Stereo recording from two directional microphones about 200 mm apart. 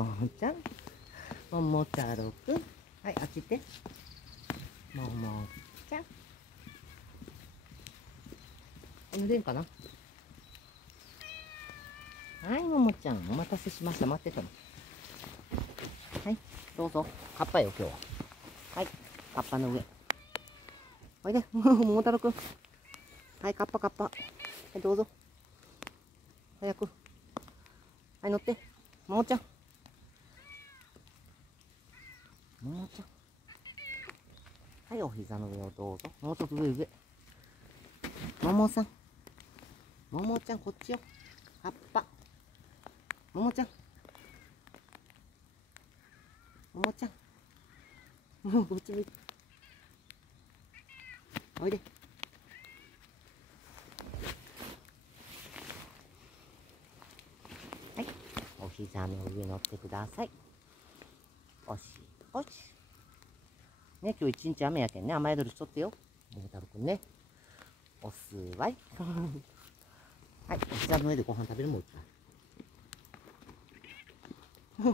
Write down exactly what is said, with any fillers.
ちゃん、ももたろくん、はい、あっち行って。ももちゃん。濡れんかな。はい、ももちゃん、お待たせしました。待ってたの。はい、どうぞ。カッパよ、今日は。はい、カッパの上。おいで、ももたろくん。はい、カッパカッパ。はい、どうぞ。早く。はい、乗って。ももちゃん。ももちゃん。はい、お膝の上をどうぞ。もうちょっと上上。ももさん。ももちゃん、こっちよ。カッパ。ももちゃん。ももちゃん。もうこっち向いて。おいで。はい。お膝の上乗ってください。おし、おし。ね、今日一日雨やけんね、雨宿りしとってよ。ももたろくんね。おすわい。はい、お膝の上でご飯食べるもん。もう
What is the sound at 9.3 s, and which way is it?
Speech, 50° left (ahead or behind).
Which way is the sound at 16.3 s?
10° left (ahead or behind).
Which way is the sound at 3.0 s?
45° left (ahead or behind).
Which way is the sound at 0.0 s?
40° left (ahead or behind).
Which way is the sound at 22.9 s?
10° right (ahead or behind).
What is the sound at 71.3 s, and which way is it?
Speech, 55° left (ahead or behind).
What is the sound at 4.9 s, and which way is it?
Speech, 50° left (ahead or behind).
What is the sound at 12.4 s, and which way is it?
Speech, 35° left (ahead or behind).